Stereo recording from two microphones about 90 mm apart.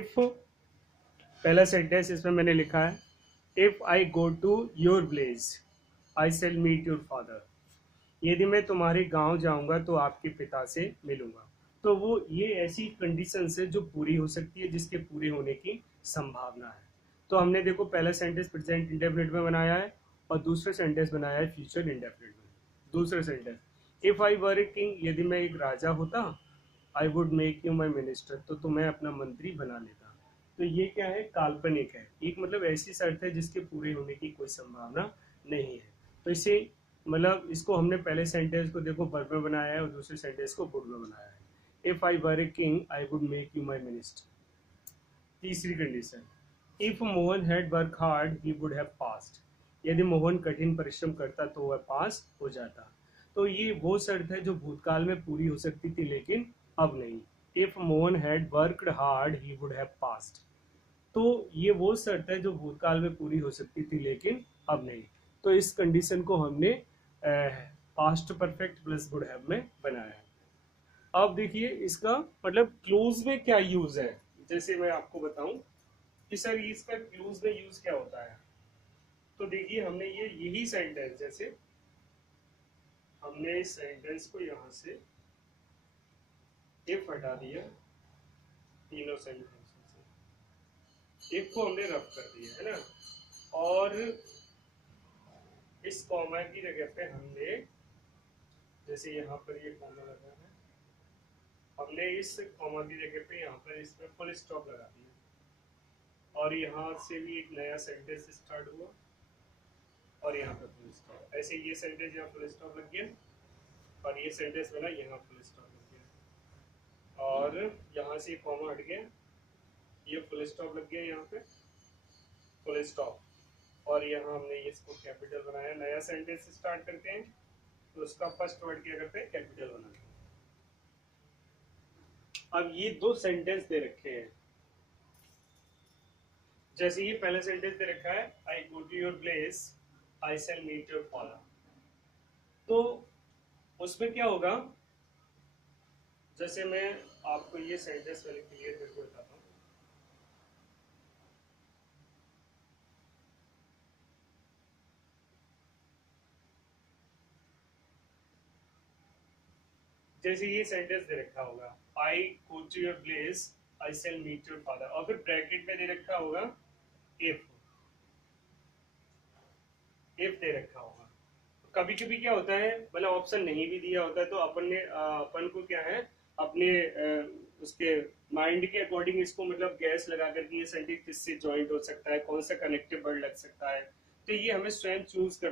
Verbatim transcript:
पहला सेंटेंस इसमें मैंने लिखा है, if I go to your village I shell meet your father. यदि मैं तुम्हारे गांव जाऊंगा तो आपके पिता से मिलूंगा। तो वो ये ऐसी कंडीशन है जो पूरी हो सकती है, जिसके पूरे होने की संभावना है। तो हमने देखो पहला सेंटेंस प्रेजेंट इंडेफिनिट में बनाया है और दूसरा सेंटेंस बनाया है फ्यूचर इंडेफिनिट में। दूसरा sentence, if I were a king, यदि मैं एक राजा होता, I would make you my minister, तो तुम्हें अपना मंत्री बना लेता। तो ये क्या है, काल्पनिक है। एक मतलब ऐसी शर्त है जिसके पूरे होने की कोई संभावना नहीं है। तो इसे मतलब इसको हमने पहले सेंटेंस को देखो वर्ब में बनाया है और दूसरे सेंटेंस को वुड में बनाया है। If I were a king I would make you my minister. तीसरी condition, if Mohan had work hard he would have passed, यदि मोहन कठिन परिश्रम करता तो वह पास हो जाता। तो ये वो शर्त है जो भूतकाल में पूरी हो सकती थी लेकिन अब नहीं। If Mohan had worked hard he would have passed, तो ये वो शर्त है जो भूतकाल में पूरी हो सकती थी लेकिन अब नहीं। तो इस कंडीशन को हमने past perfect plus would have में बनाया है। अब देखिए इसका मतलब क्लोज में क्या यूज है। जैसे मैं आपको बताऊं कि सर इसका क्लोज में यूज क्या होता है, तो देखिए हमने ये यही सेंटेंस, जैसे हमने इस सेंटेंस को यहां से इफ हटा दिया, तीनों सेंटेंस से इफ को हमने रफ कर दिया है ना, और इस कॉमा की जगह पे हमने, जैसे यहाँ पर ये कॉमा लगा है, हमने इस कॉमा की जगह पे यहाँ पर इसमें फुल स्टॉप लगा दिया और यहाँ से भी एक नया सेंटेंस स्टार्ट हुआ और यहाँ पर फुल स्टॉप। ऐसे ये सेंटेंस यहाँ फुल स्टॉप लग गया और ये सेंटेंस बना यहाँ फुल स्टॉप लग गया और यहाँ से कॉमा हट गया, ये फुल स्टॉप लग गया, यहाँ पे फुल स्टॉप और यहाँ हमने इसको कैपिटल बनाया। नया सेंटेंस स्टार्ट करते हैं तो उसका फर्स्ट वर्ड क्या करते हैं, कैपिटल बनाते हैं। अब ये दो सेंटेंस दे रखे हैं, जैसे ये पहला सेंटेंस दे रखा है, आई go to your place I shell meet your father. तो उसमें क्या होगा, जैसे मैं आपको ये सेंटेंस पहले क्लियर करके बताता हूँ। जैसे ये सेंटेंस दे रखा होगा, आई go to your place I shell meet your father, और फिर ब्रैकेट में दे रखा होगा इफ, इफ दे रखा होगा। कभी कभी क्या होता है, मतलब ऑप्शन नहीं भी दिया होता है तो अपन ने अपन को क्या है अपने आ, उसके माइंड के अकॉर्डिंग इसको मतलब गैस लगा करके ये सेंटेंस किससे ज्वाइंट हो सकता है, कौन सा कनेक्टिव वर्ड लग सकता है, तो ये हमें स्वयं चूज कर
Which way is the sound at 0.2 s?
60° right (ahead or behind).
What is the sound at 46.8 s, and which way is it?
Speech, 15° left (ahead or behind).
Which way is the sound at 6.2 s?
30° left (ahead or behind).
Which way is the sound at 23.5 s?
25° left (ahead or behind).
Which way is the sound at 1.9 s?
30° right (ahead or behind).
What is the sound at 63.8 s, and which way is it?
Speech, 40° left (ahead or behind).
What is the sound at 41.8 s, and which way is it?
Speech, 40° left (ahead or behind).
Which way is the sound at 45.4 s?
20° left (ahead or behind).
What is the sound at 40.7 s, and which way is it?
Speech, 5° left (ahead or behind).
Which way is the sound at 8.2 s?
30° left (ahead or behind).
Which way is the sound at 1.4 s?
45° right (ahead or behind).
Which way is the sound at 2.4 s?
25° left (ahead or behind).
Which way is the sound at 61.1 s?
15° left (ahead or behind).